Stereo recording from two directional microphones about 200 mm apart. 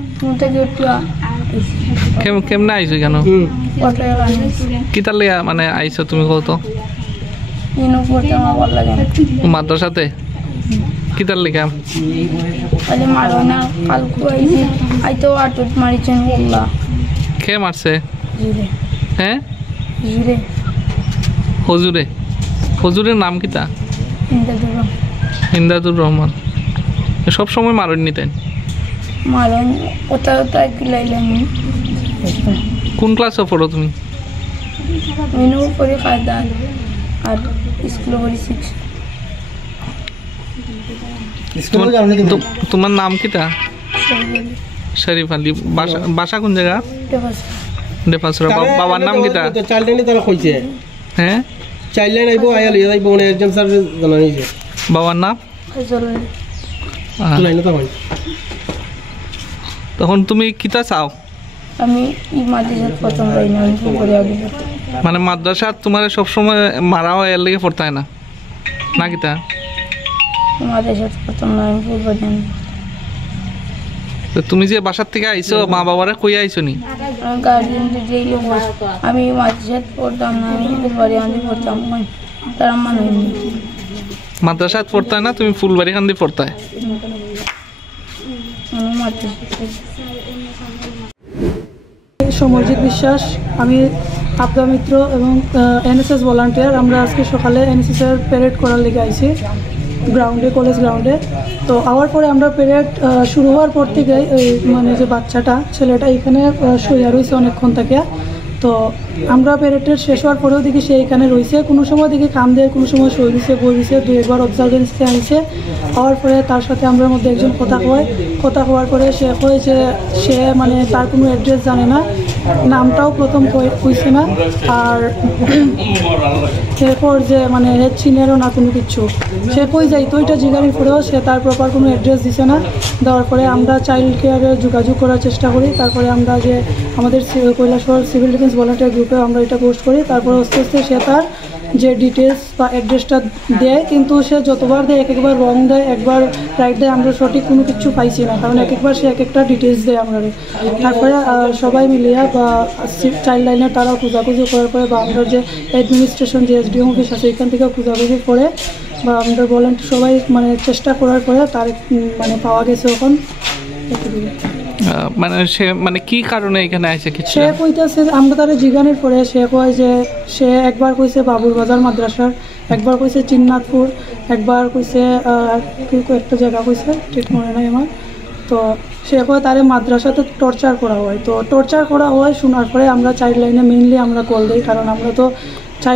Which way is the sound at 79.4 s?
25° right (ahead or behind).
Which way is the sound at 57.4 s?
55° right (ahead or behind).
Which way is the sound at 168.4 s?
30° right (ahead or behind).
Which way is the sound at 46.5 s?
5° right (ahead or behind).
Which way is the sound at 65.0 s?
Centre (ahead or behind).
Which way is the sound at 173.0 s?
25° right (ahead or behind).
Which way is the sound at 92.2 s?
Centre (ahead or behind).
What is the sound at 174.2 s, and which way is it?
Speech, 5° right (ahead or behind).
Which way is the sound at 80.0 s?
10° right (ahead or behind).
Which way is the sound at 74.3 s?
5° right (ahead or behind).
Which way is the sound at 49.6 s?
60° right (ahead or behind).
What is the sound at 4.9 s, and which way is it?
Speech, centre (ahead or behind).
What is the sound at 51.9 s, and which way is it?
A man's voice, 55° right (ahead or behind).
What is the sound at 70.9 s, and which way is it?
Speech, 15° right (ahead or behind).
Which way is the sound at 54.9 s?
Centre (ahead or behind).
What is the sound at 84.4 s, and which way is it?
Speech, 5° right (ahead or behind).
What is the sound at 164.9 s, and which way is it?
Speech, centre (ahead or behind).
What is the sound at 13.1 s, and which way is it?
Speech, 15° right (ahead or behind).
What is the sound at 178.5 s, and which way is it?
Speech, 5° right (ahead or behind).